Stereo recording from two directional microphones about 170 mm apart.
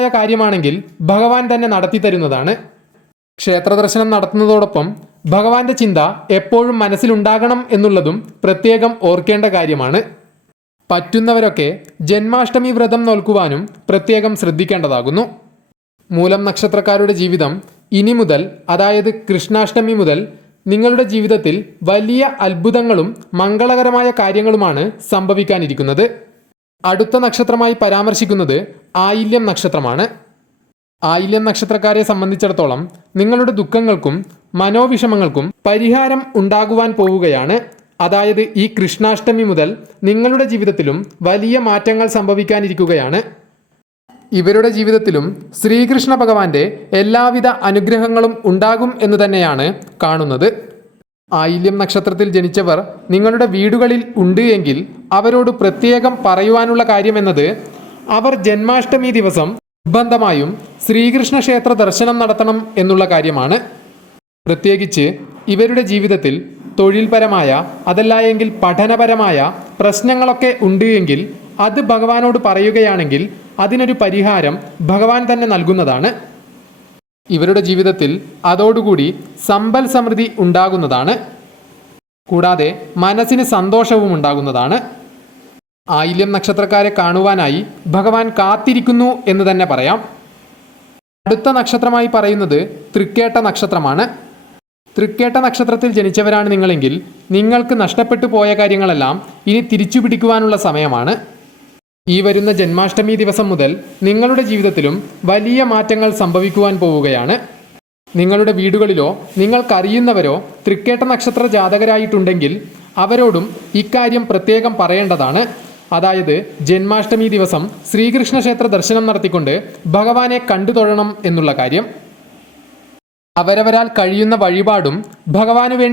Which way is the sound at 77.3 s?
35° left (ahead or behind).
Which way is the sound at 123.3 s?
30° left (ahead or behind).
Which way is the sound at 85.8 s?
40° left (ahead or behind).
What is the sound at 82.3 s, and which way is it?
Speech, 40° left (ahead or behind).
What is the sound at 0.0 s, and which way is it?
Speech, 40° left (ahead or behind).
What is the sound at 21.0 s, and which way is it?
Speech, 35° left (ahead or behind).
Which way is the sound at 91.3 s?
30° left (ahead or behind).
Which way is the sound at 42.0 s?
45° left (ahead or behind).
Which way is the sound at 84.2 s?
40° left (ahead or behind).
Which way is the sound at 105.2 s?
40° left (ahead or behind).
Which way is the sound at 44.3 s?
25° left (ahead or behind).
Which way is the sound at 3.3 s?
30° left (ahead or behind).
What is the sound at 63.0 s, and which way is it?
A man's voice, 40° left (ahead or behind).